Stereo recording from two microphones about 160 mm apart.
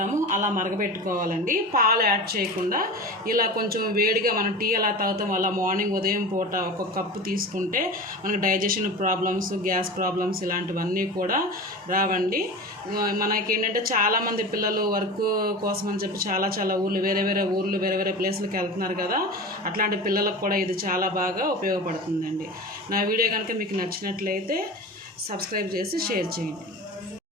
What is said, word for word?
అలా మరగబెట్టుకోవాలండి. పాలు యాడ్ చేయకుండా ఇలా కొంచెం వేడిగా మనం టీ అలా తాగుతాం వల్ల మార్నింగ్ ఉదయం పూట ఒక కప్పు తీసుకుంటే మనకు డైజెషన్ ప్రాబ్లమ్స్, గ్యాస్ ప్రాబ్లమ్స్ ఇలాంటివన్నీ కూడా రావండి. మనకి ఏంటంటే చాలామంది పిల్లలు వర్క్ కోసం అని చెప్పి చాలా చాలా ఊర్లు వేరే వేరే ఊర్లు వేరే వేరే ప్లేస్లకు వెళ్తున్నారు కదా, అట్లాంటి పిల్లలకు కూడా ఇది చాలా బాగా ఉపయోగపడుతుందండి. నా వీడియో కనుక మీకు నచ్చినట్లయితే సబ్స్క్రైబ్ చేసి షేర్ చేయండి.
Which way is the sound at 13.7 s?
60° right (ahead or behind).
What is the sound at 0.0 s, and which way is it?
A woman's voice, 50° right (ahead or behind).